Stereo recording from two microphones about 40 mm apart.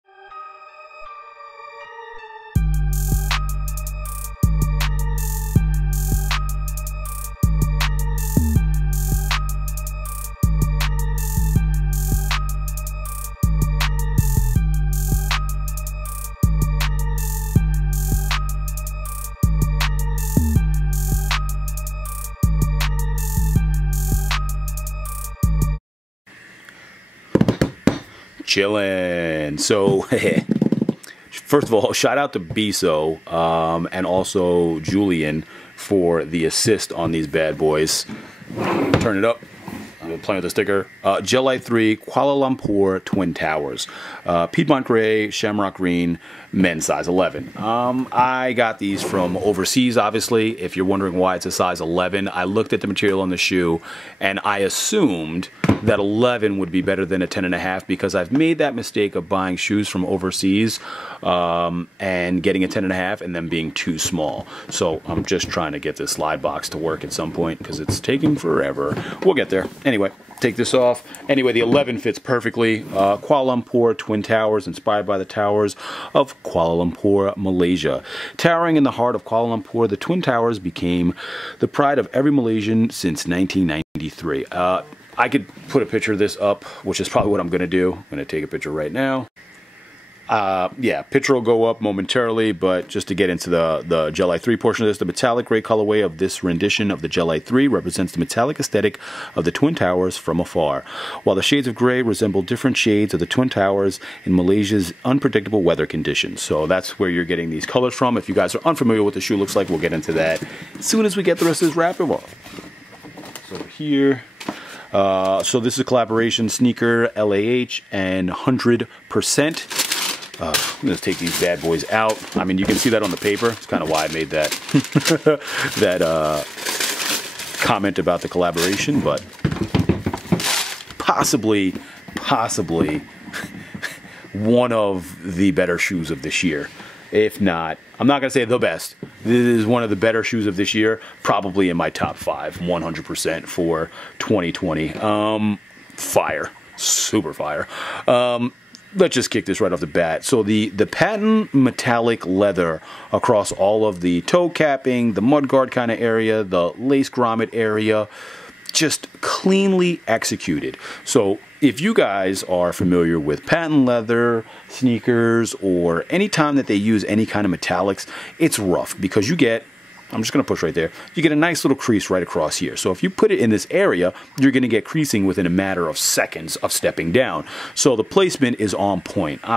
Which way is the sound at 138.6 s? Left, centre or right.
Centre.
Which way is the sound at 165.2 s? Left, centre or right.
Centre.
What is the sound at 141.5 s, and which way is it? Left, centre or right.
Speech, centre.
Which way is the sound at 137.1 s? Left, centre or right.
Left.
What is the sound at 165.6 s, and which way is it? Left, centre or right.
Speech, centre.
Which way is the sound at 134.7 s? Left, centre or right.
Centre.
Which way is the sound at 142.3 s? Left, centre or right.
Right.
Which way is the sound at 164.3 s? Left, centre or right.
Centre.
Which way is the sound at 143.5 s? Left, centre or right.
Left.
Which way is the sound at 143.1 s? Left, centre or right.
Centre.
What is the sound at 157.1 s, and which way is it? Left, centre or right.
Speech, centre.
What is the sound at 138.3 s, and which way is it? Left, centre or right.
Speech, centre.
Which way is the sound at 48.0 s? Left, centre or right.
Centre.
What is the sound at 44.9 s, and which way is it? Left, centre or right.
Speech, centre.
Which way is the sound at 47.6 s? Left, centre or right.
Right.